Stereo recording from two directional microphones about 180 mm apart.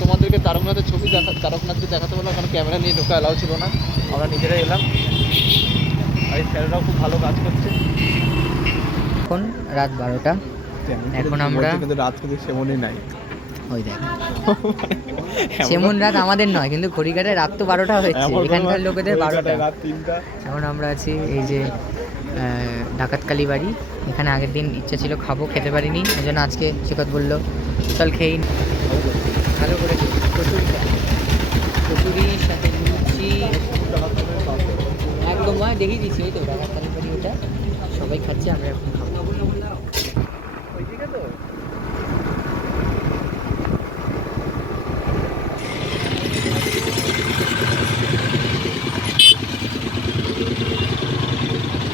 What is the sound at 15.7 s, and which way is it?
Speech, 15° left (ahead or behind).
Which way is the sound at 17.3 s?
10° left (ahead or behind).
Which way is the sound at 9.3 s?
Centre (ahead or behind).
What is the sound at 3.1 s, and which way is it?
Speech, 20° left (ahead or behind).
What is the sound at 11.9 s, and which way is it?
Speech, 20° left (ahead or behind).